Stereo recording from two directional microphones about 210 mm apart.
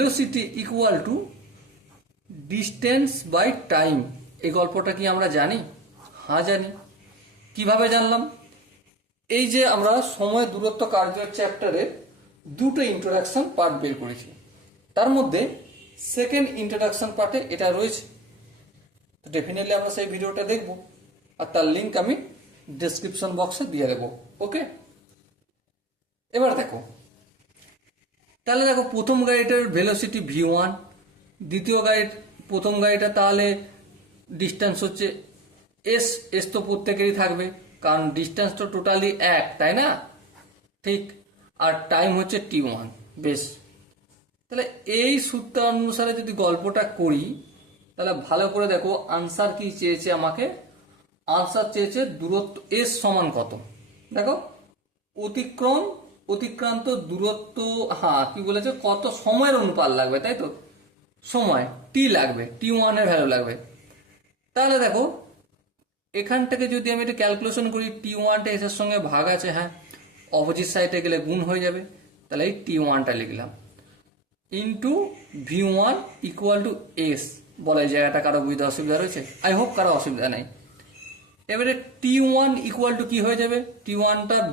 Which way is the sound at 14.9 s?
25° right (ahead or behind).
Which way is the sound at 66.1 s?
45° right (ahead or behind).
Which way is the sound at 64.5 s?
45° right (ahead or behind).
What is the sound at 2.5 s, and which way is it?
Speech, 45° right (ahead or behind).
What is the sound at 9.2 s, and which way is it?
Speech, 45° right (ahead or behind).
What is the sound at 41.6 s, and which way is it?
Speech, 45° right (ahead or behind).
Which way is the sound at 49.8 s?
50° right (ahead or behind).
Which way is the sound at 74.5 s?
45° right (ahead or behind).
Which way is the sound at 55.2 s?
50° right (ahead or behind).